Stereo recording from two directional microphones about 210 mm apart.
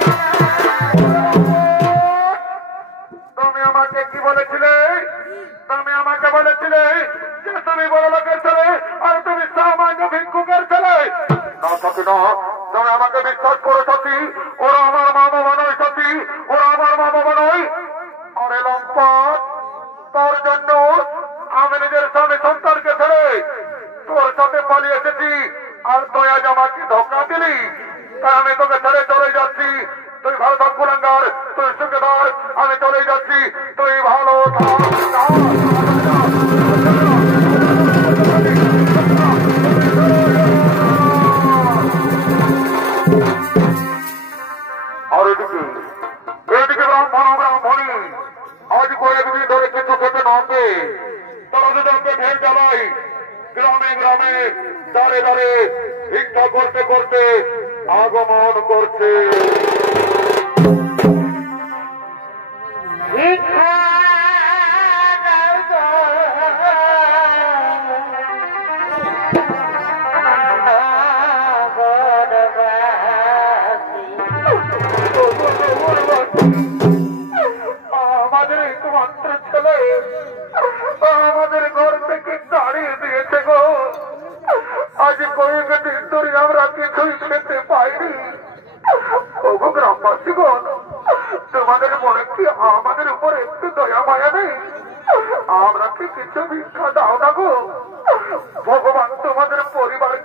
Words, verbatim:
তুমি আমাকে কি বলেছিলে তুমি আমাকে বলেছিলে যে তুমি বড় লোকের ছেলে আর তুমি সামান্য ভিক্ষুকের ছেলে না সতী না তুমি আমাকে বিশ্বাস করো সতী ওরা আমার মা বাবা নয় সতী ওরা আমার মা বাবা নয় আরে লম্পট তোর জন্য আমি নিজের স্বামী সন্তানকে ছেড়ে তোর সাথে পালিয়ে এসেছি আর তুই আজ আমাকে ধোকা দিলি তাই আমি তোকে ছেড়ে চলে যাচ্ছি তুই ভালো থাক কুলাঙ্গার তুই সুখে ধর আমি চলে যাচ্ছি তুই ভালো থাক আর এদিকে এদিকে ব্রাহ্মণ ব্রাহ্মণী আজ কয়েকদিন ধরে কিছু খেতে না পেয়ে তারা দুজনকে ঢেল জ্বালাই গ্রামে গ্রামে দাঁড়ে দাঁড়ে ভিক্ষা করতে করতে আগমন করছে আমাদের একমাত্র ছেলে আমাদের ঘর থেকে তাড়িয়ে দিয়েছে গো আজ কয়েকদিন ধরে আমরা কিছুই খেতে পাইনি ওগো গ্রামবাসীগণ তোমাদের মনে কি আমাদের উপর একটু দয়া মায়া নেই আমরা কি কিছু ভিক্ষা দাও না গো ভগবান তোমাদের পরিবার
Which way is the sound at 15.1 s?
5° left (ahead or behind).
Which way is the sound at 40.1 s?
50° left (ahead or behind).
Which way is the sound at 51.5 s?
35° left (ahead or behind).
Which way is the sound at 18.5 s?
10° right (ahead or behind).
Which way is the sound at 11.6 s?
35° right (ahead or behind).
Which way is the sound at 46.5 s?
5° left (ahead or behind).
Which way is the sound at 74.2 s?
45° left (ahead or behind).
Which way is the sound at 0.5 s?
15° left (ahead or behind).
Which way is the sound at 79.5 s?
30° left (ahead or behind).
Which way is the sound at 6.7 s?
5° left (ahead or behind).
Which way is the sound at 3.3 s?
20° left (ahead or behind).